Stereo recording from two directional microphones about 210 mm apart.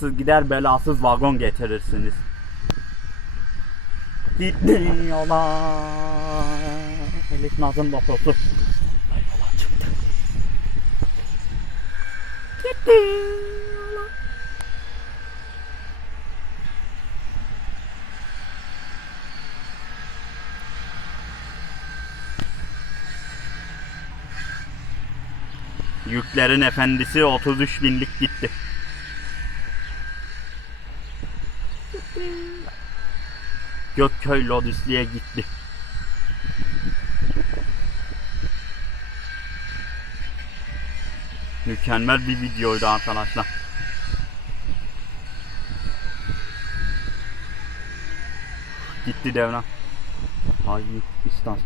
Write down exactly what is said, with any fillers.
Siz gider belasız vagon getirirsiniz. Gittin yola. Elif Naz'ın lotosu. Yola çıktı. Gittin yola. Yüklerin efendisi otuz üç binlik gitti. Gökköy Lodisli'ye gitti. Mükemmel bir videoydu arkadaşlar. Gitti devran. Hayır, istasyon.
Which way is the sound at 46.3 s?
55° right (ahead or behind).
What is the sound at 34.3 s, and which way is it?
Speech, 5° left (ahead or behind).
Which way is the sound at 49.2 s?
5° right (ahead or behind).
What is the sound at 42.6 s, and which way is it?
Speech, centre (ahead or behind).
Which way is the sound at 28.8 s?
55° right (ahead or behind).